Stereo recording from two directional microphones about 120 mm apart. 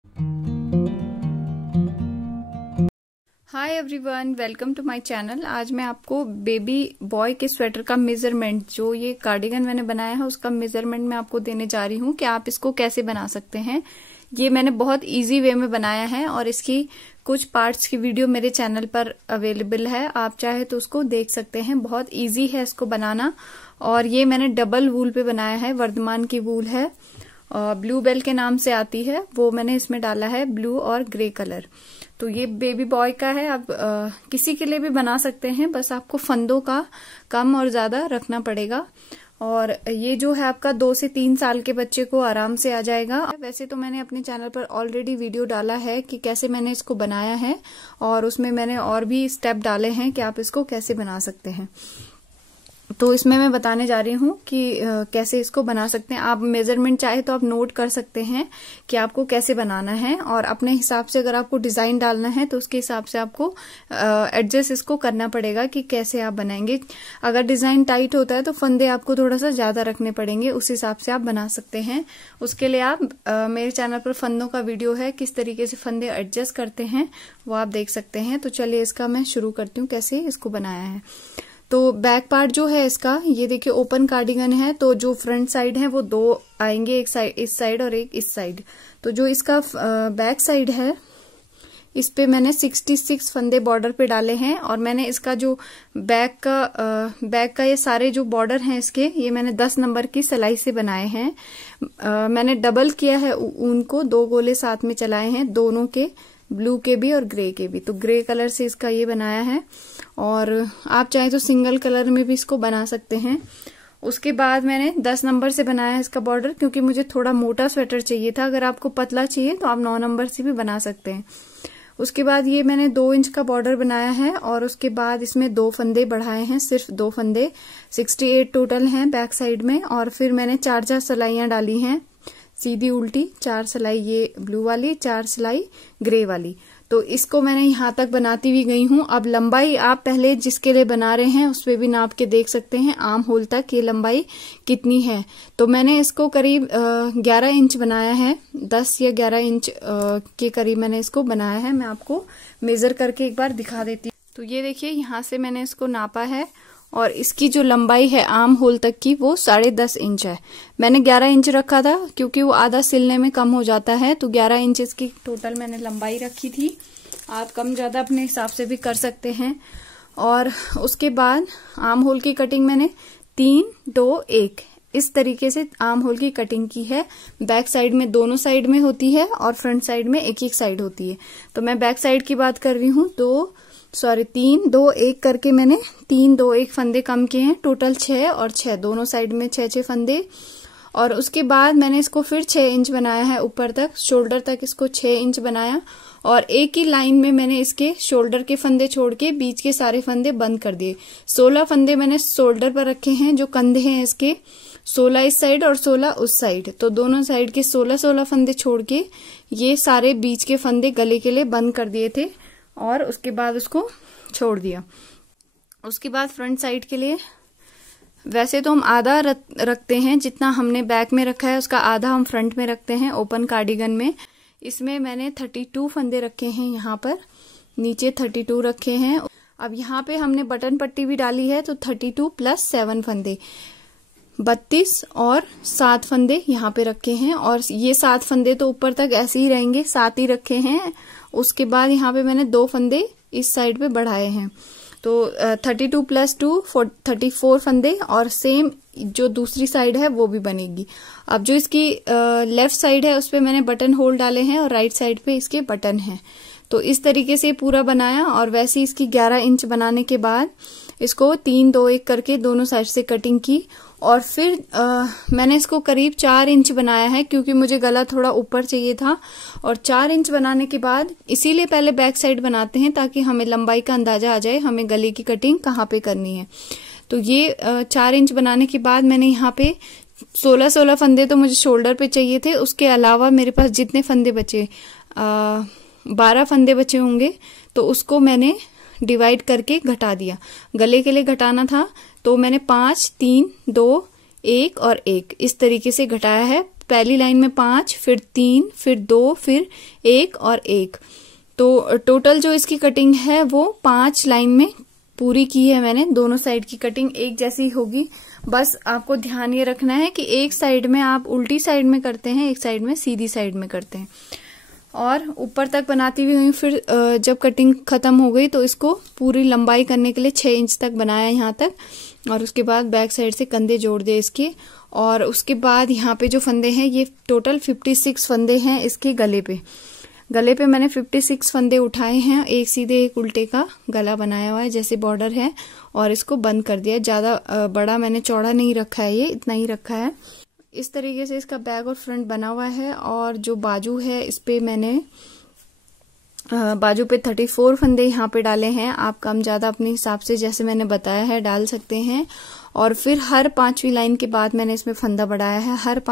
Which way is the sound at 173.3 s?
15° left (ahead or behind).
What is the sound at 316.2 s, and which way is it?
A woman's voice, 30° left (ahead or behind).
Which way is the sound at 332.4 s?
55° left (ahead or behind).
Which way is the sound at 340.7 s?
30° left (ahead or behind).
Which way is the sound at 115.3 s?
15° left (ahead or behind).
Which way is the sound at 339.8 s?
Centre (ahead or behind).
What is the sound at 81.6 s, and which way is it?
Speech, 25° left (ahead or behind).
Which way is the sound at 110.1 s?
30° left (ahead or behind).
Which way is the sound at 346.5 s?
20° left (ahead or behind).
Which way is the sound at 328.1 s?
30° left (ahead or behind).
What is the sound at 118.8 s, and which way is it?
Speech, 15° left (ahead or behind).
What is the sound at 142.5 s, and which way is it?
Speech, 35° left (ahead or behind).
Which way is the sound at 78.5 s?
15° left (ahead or behind).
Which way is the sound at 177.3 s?
35° left (ahead or behind).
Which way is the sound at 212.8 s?
15° right (ahead or behind).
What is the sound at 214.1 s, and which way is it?
A woman's voice, 10° left (ahead or behind).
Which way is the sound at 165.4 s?
Centre (ahead or behind).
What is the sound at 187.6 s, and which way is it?
Speech, 30° left (ahead or behind).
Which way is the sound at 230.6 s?
20° left (ahead or behind).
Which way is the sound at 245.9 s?
25° left (ahead or behind).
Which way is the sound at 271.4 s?
50° left (ahead or behind).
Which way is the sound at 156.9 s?
15° left (ahead or behind).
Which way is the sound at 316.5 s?
50° left (ahead or behind).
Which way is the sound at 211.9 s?
Centre (ahead or behind).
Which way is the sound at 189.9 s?
30° left (ahead or behind).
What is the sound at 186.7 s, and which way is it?
Speech, centre (ahead or behind).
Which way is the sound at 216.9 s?
20° left (ahead or behind).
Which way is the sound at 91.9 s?
30° left (ahead or behind).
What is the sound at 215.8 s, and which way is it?
A woman's voice, centre (ahead or behind).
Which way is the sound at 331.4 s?
40° left (ahead or behind).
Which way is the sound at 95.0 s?
Centre (ahead or behind).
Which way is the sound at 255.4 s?
30° left (ahead or behind).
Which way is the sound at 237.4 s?
40° left (ahead or behind).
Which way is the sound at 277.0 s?
45° left (ahead or behind).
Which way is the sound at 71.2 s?
10° left (ahead or behind).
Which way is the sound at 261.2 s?
30° left (ahead or behind).